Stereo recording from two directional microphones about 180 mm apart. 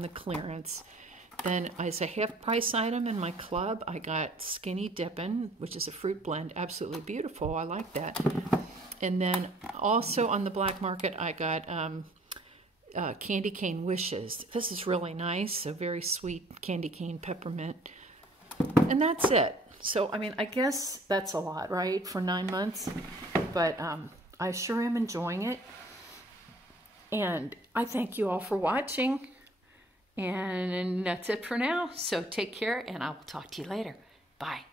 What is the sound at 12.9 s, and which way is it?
Speech, 40° right (ahead or behind).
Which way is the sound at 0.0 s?
30° right (ahead or behind).